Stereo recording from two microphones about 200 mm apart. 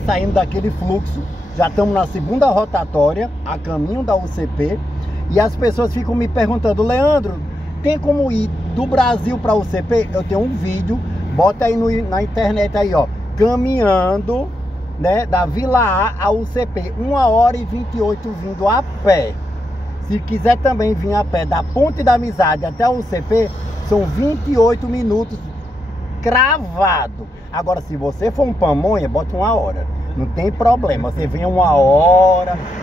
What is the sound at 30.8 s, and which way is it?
Speech, 15° left (ahead or behind).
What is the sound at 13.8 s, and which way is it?
Speech, 5° left (ahead or behind).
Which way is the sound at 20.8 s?
15° left (ahead or behind).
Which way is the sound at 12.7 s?
20° left (ahead or behind).